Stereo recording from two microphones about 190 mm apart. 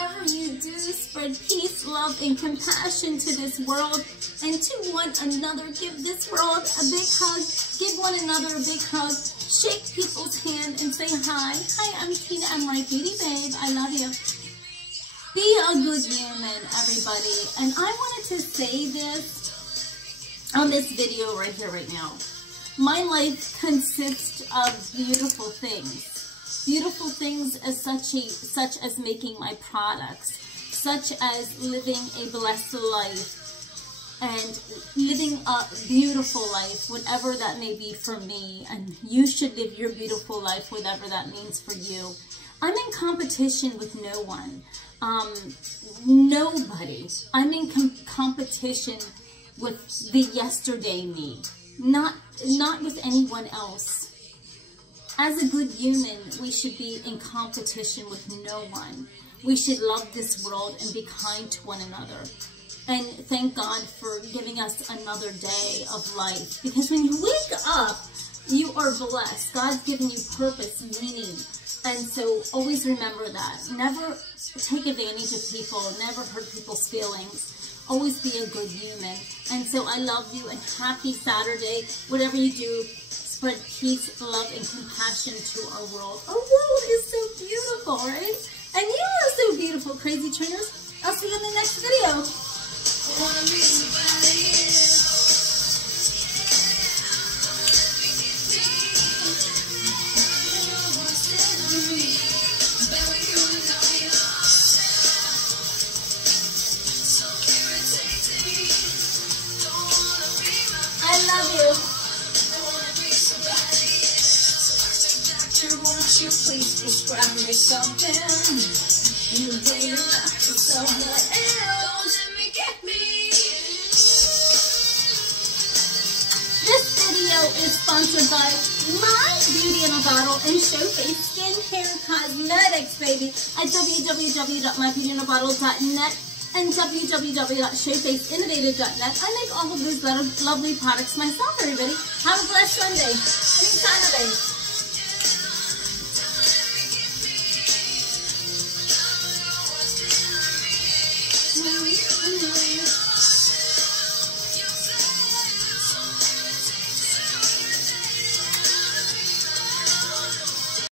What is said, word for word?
Whatever you do, spread peace, love, and compassion to this world and to one another. Give this world a big hug. Give one another a big hug. Shake people's hand and say hi. Hi, I'm Tina Emright, Beauty Babe. I love you. Be a good human, everybody. And I wanted to say this on this video right here, right now. My life consists of beautiful things. Beautiful things as such, a, such as making my products, such as living a blessed life and living a beautiful life, whatever that may be for me. And you should live your beautiful life, whatever that means for you. I'm in competition with no one. Um, nobody. I'm in com competition with the yesterday me, not, not with anyone else. As a good human, we should be in competition with no one. We should love this world and be kind to one another. And thank God for giving us another day of life. Because when you wake up, you are blessed. God's given you purpose, meaning. And so always remember that. Never take advantage of people. Never hurt people's feelings. Always be a good human. And so I love you and happy Saturday. Whatever you do, spread peace, love, and compassion to our world. Our world is so beautiful, right? And you are so beautiful, crazy trainers. I'll see you in the next video. Please prescribe me something. You did not for someone else. Let me get me. This video is sponsored by My Beauty in a Bottle and Showface Skin Hair Cosmetics, baby, at w w w dot my beauty in a bottle dot net and w w w dot showface innovative dot net. I make all of those lovely products myself, everybody. Have a blessed Sunday. Happy Saturday.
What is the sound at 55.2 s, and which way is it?
Speech, 20° left (ahead or behind).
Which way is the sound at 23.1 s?
20° left (ahead or behind).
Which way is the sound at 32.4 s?
20° left (ahead or behind).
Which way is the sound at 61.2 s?
20° left (ahead or behind).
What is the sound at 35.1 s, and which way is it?
Speech, 20° left (ahead or behind).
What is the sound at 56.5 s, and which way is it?
Speech, 25° left (ahead or behind).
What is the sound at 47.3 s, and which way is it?
Speech, 20° left (ahead or behind).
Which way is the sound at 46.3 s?
20° left (ahead or behind).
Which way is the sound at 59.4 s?
20° left (ahead or behind).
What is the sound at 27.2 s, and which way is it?
Speech, 20° left (ahead or behind).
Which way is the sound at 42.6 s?
20° left (ahead or behind).